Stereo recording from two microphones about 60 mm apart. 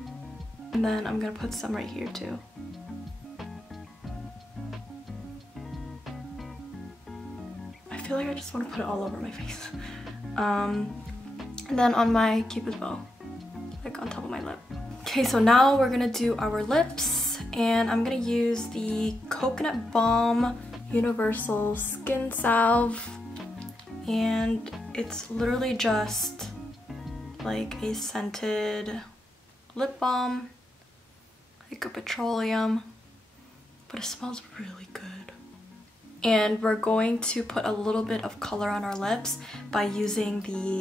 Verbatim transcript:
And then I'm gonna put some right here too. I feel like I just want to put it all over my face. Um, and then on my Cupid's bow, like on top of my lip. Okay, so now we're gonna do our lips, and I'm gonna use the Coconut Balm Universal Skin Salve, and it's literally just like a scented lip balm, like a petroleum, but it smells really good. And we're going to put a little bit of color on our lips by using the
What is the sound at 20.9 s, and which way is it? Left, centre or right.
A woman's voice, left.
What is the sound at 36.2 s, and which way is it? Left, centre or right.
A woman's voice, centre.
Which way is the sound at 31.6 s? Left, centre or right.
Centre.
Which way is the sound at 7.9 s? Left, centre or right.
Centre.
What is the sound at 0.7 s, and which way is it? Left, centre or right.
A woman's voice, centre.